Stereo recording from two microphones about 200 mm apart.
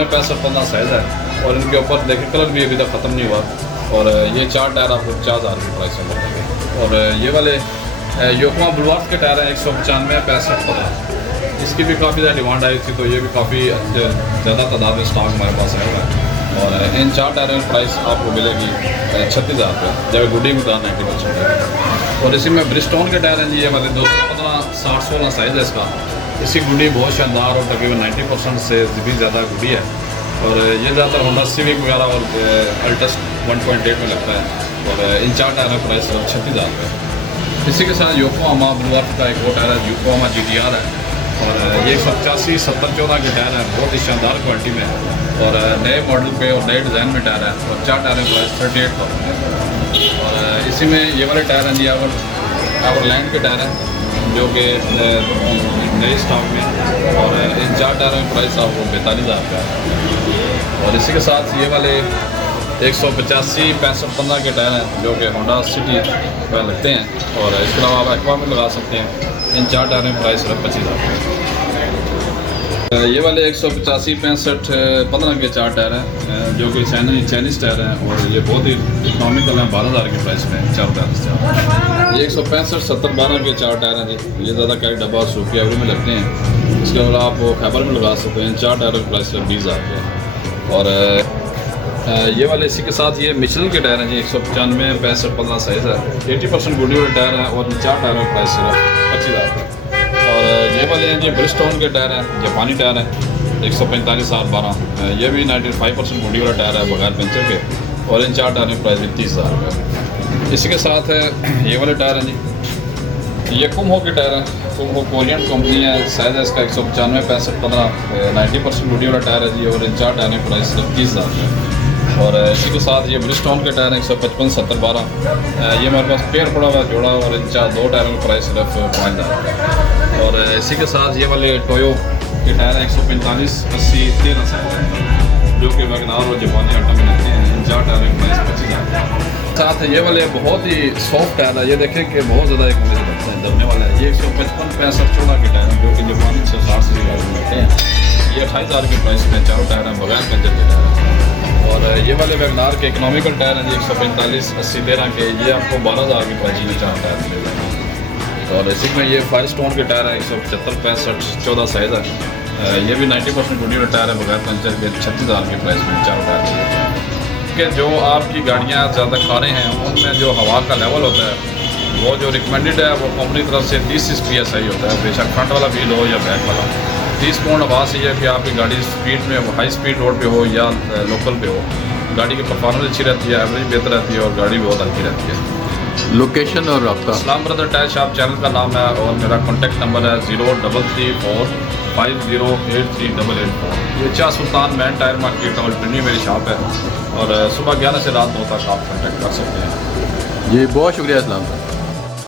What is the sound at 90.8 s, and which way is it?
Speech, 25° right (ahead or behind).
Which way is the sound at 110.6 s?
40° right (ahead or behind).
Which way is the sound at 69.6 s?
35° right (ahead or behind).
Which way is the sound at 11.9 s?
40° right (ahead or behind).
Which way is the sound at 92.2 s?
15° right (ahead or behind).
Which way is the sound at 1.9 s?
35° right (ahead or behind).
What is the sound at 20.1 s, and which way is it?
Speech, 35° right (ahead or behind).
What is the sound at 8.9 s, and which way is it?
A man's voice, 40° right (ahead or behind).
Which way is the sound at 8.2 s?
55° right (ahead or behind).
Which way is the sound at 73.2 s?
25° right (ahead or behind).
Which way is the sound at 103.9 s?
30° right (ahead or behind).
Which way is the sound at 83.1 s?
30° right (ahead or behind).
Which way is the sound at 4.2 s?
30° right (ahead or behind).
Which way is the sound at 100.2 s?
30° right (ahead or behind).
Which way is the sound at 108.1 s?
25° right (ahead or behind).